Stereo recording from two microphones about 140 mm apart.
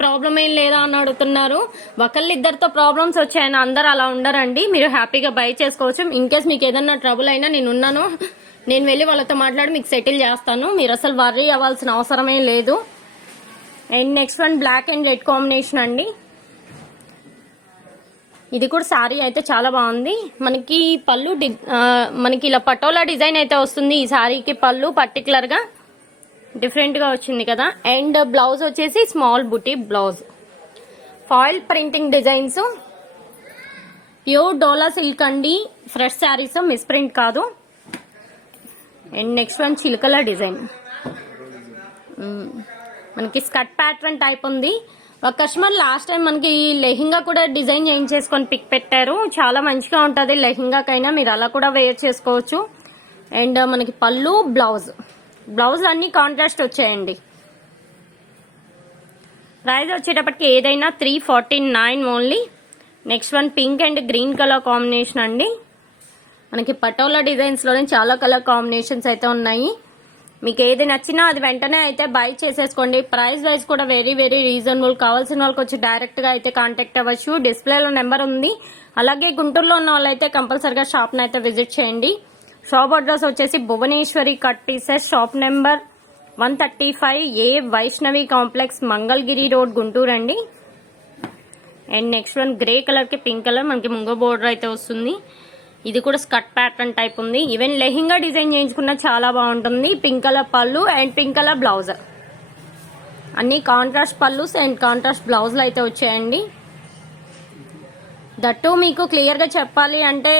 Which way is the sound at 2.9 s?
20° left (ahead or behind).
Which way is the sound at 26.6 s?
15° left (ahead or behind).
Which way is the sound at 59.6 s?
15° left (ahead or behind).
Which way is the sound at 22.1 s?
5° left (ahead or behind).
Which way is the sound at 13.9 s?
15° left (ahead or behind).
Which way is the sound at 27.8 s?
15° right (ahead or behind).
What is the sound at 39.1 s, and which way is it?
A woman's voice, 15° left (ahead or behind).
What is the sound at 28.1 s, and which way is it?
A woman's voice, 30° right (ahead or behind).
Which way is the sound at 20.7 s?
45° right (ahead or behind).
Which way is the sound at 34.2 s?
30° left (ahead or behind).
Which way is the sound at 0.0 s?
65° left (ahead or behind).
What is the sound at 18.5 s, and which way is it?
A woman's voice, 20° left (ahead or behind).